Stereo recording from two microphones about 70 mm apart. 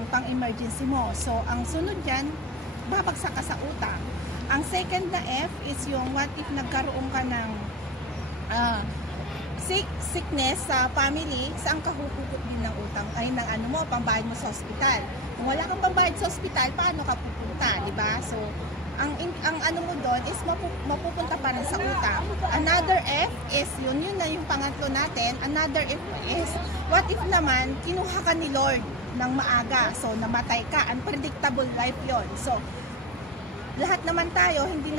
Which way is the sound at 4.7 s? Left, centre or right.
Right.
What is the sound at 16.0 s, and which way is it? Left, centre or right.
Speech, right.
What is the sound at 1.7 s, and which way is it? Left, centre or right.
Speech, right.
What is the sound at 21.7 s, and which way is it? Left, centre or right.
Speech, right.